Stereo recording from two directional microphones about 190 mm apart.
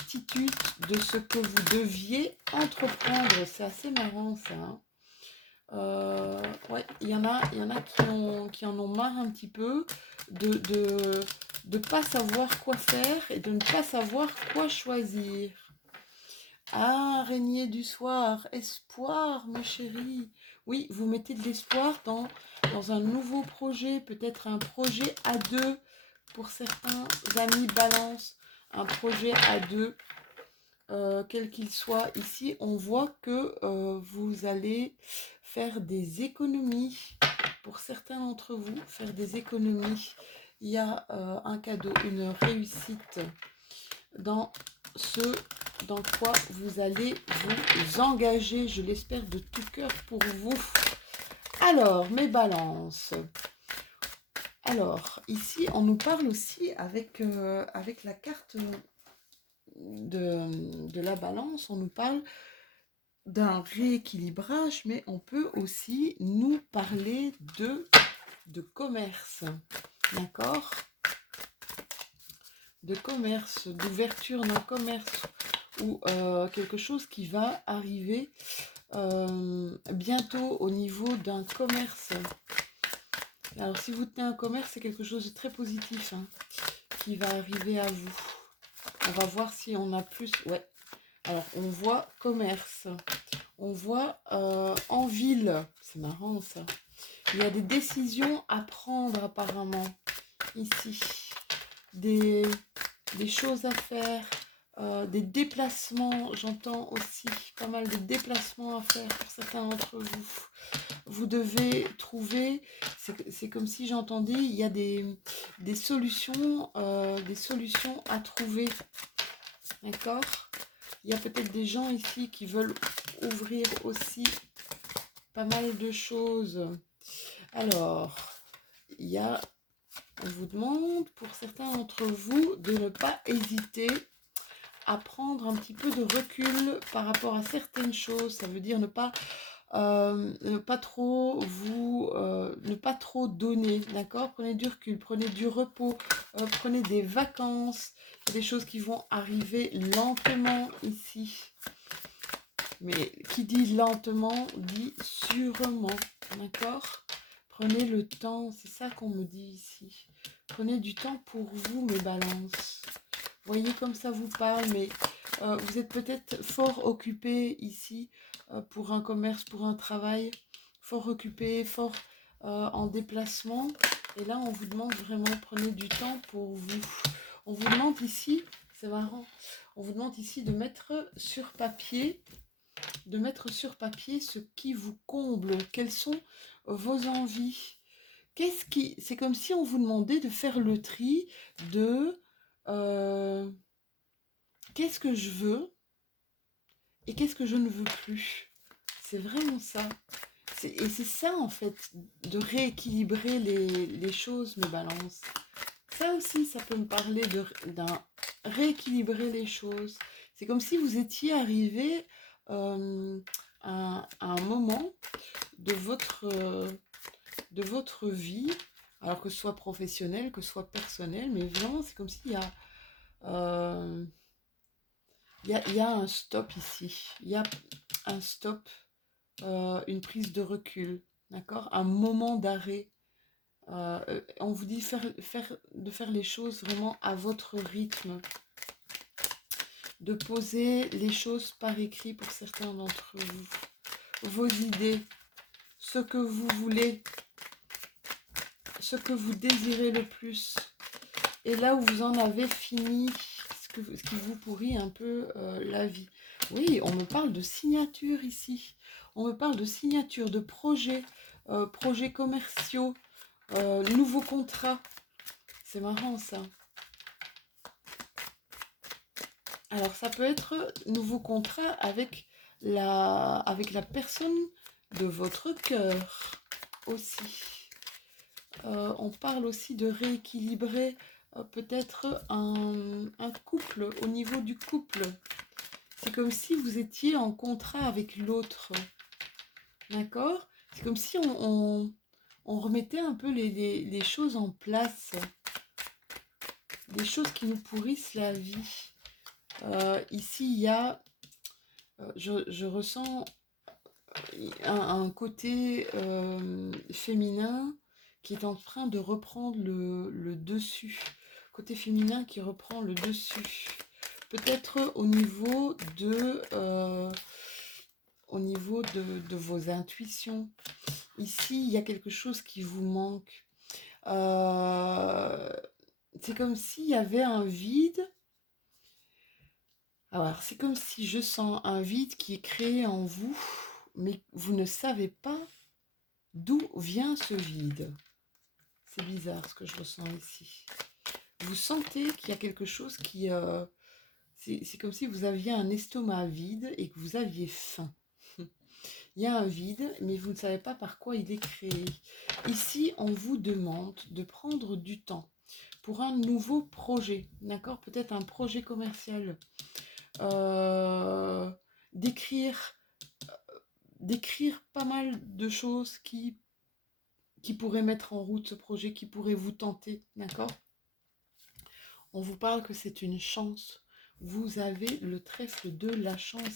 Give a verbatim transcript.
l'inexactitude de ce que vous deviez entreprendre. C'est assez marrant ça. Hein. Euh, ouais, il y en a, il y en a qui, ont, qui en ont marre un petit peu de de de pas savoir quoi faire et de ne pas savoir quoi choisir. Ah, araignée du soir, espoir, ma chérie. Oui, vous mettez de l'espoir dans, dans un nouveau projet, peut-être un projet à deux pour certains amis balance, un projet à deux, euh, quel qu'il soit. Ici, on voit que euh, vous allez faire des économies, pour certains d'entre vous, faire des économies. Il y a euh, un cadeau, une réussite dans ce dans quoi vous allez vous engager, je l'espère de tout cœur pour vous. Alors, mes balances. Alors, ici, on nous parle aussi avec, euh, avec la carte de, de la balance, on nous parle d'un rééquilibrage, mais on peut aussi nous parler de, de commerce, d'accord? De commerce, d'ouverture d'un commerce ou euh, quelque chose qui va arriver euh, bientôt au niveau d'un commerce. Alors, si vous tenez un commerce, c'est quelque chose de très positif hein, qui va arriver à vous. On va voir si on a plus... Ouais. Alors, on voit commerce. On voit euh, en ville. C'est marrant, ça. Il y a des décisions à prendre, apparemment. Ici. Des, des choses à faire. Euh, des déplacements. J'entends aussi pas mal de déplacements à faire pour certains d'entre vous. Vous devez trouver, c'est comme si j'entendais, il y a des, des solutions, euh, des solutions à trouver, d'accord? Il y a peut-être des gens ici qui veulent ouvrir aussi pas mal de choses. Alors, il y a, on vous demande, pour certains d'entre vous, de ne pas hésiter à prendre un petit peu de recul par rapport à certaines choses. Ça veut dire ne pas... Euh, ne pas trop vous euh, ne pas trop donner, d'accord? Prenez du recul, prenez du repos, euh, prenez des vacances. Il y a des choses qui vont arriver lentement ici, mais qui dit lentement dit sûrement, d'accord? Prenez le temps, c'est ça qu'on me dit ici. Prenez du temps pour vous, mes balances. Voyez comme ça vous parle, mais euh, vous êtes peut-être fort occupé ici euh, pour un commerce, pour un travail, fort occupé, fort euh, en déplacement. Et là, on vous demande vraiment, prenez du temps pour vous. On vous demande ici, c'est marrant, on vous demande ici de mettre sur papier, de mettre sur papier ce qui vous comble, quelles sont vos envies. Qu'est-ce qui, c'est comme si on vous demandait de faire le tri de... Euh, qu'est-ce que je veux, Et qu'est-ce que je ne veux plus? C'est vraiment ça. Et c'est ça, en fait, de rééquilibrer les, les choses, mes balances. Ça aussi, ça peut me parler d'un rééquilibrer les choses. C'est comme si vous étiez arrivé euh, à, à un moment de votre, euh, de votre vie, alors que ce soit professionnel, que ce soit personnel, mais vraiment, c'est comme s'il y a... Euh, il y a, il y a un stop ici. Il y a un stop, euh, une prise de recul, d'accord? Un moment d'arrêt. Euh, on vous dit faire, faire, de faire les choses vraiment à votre rythme. De poser les choses par écrit pour certains d'entre vous. Vos idées, ce que vous voulez, ce que vous désirez le plus. Et là où vous en avez fini, ce, que, ce qui vous pourrit un peu euh, la vie. Oui, on me parle de signature ici. On me parle de signature, de projets, euh, projets commerciaux, euh, nouveaux contrats. C'est marrant ça. Alors ça peut être nouveau contrat avec la, avec la personne de votre cœur aussi. Euh, on parle aussi de rééquilibrer euh, peut-être un, un couple, au niveau du couple. C'est comme si vous étiez en contrat avec l'autre. D'accord? C'est comme si on, on, on remettait un peu les, les, les choses en place. Des choses qui nous pourrissent la vie. Euh, ici, il y a, euh, je, je ressens un, un côté euh, féminin qui est en train de reprendre le, le dessus. Côté féminin qui reprend le dessus. Peut-être au niveau de, euh, au niveau de, de vos intuitions. Ici, il y a quelque chose qui vous manque. Euh, c'est comme s'il y avait un vide. Alors, c'est comme si je sens un vide qui est créé en vous, mais vous ne savez pas d'où vient ce vide. C'est bizarre ce que je ressens ici. Vous sentez qu'il y a quelque chose qui... Euh, c'est comme si vous aviez un estomac vide et que vous aviez faim. Il y a un vide, mais vous ne savez pas par quoi il est créé. Ici, on vous demande de prendre du temps pour un nouveau projet. D'accord? Peut-être un projet commercial. Euh, d'écrire d'écrire pas mal de choses qui, qui pourraient mettre en route ce projet, qui pourraient vous tenter, d'accord? On vous parle que c'est une chance. Vous avez le trèfle de la chance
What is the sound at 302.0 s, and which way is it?
Speech, 35° left (ahead or behind).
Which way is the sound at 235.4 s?
35° left (ahead or behind).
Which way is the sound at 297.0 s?
35° left (ahead or behind).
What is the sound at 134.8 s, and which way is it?
Speech, 40° left (ahead or behind).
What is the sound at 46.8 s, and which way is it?
Speech, 35° left (ahead or behind).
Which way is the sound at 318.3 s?
40° left (ahead or behind).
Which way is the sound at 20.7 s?
35° left (ahead or behind).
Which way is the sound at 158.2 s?
35° left (ahead or behind).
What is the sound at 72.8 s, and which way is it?
Speech, 35° left (ahead or behind).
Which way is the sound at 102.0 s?
40° left (ahead or behind).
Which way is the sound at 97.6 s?
40° left (ahead or behind).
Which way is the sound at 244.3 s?
35° left (ahead or behind).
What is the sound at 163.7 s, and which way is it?
Speech, 40° left (ahead or behind).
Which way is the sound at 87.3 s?
35° left (ahead or behind).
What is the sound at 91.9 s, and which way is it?
Speech, 40° left (ahead or behind).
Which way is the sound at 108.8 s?
15° left (ahead or behind).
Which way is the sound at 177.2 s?
40° left (ahead or behind).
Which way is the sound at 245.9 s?
35° left (ahead or behind).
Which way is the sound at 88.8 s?
10° left (ahead or behind).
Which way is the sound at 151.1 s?
40° left (ahead or behind).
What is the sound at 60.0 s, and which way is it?
Speech, 45° left (ahead or behind).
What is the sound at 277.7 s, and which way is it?
Scissors, 15° left (ahead or behind).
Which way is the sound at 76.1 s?
35° left (ahead or behind).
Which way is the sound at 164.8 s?
15° left (ahead or behind).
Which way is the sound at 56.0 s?
55° left (ahead or behind).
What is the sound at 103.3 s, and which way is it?
Speech, 35° left (ahead or behind).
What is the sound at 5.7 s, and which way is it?
Speech, 40° left (ahead or behind).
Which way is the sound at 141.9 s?
35° left (ahead or behind).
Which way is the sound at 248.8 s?
35° left (ahead or behind).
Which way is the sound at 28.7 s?
35° left (ahead or behind).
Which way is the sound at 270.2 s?
35° left (ahead or behind).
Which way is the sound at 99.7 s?
15° left (ahead or behind).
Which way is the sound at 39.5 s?
35° left (ahead or behind).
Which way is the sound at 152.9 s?
35° left (ahead or behind).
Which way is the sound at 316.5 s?
40° left (ahead or behind).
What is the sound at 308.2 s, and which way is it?
Speech, 35° left (ahead or behind).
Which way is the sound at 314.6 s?
40° left (ahead or behind).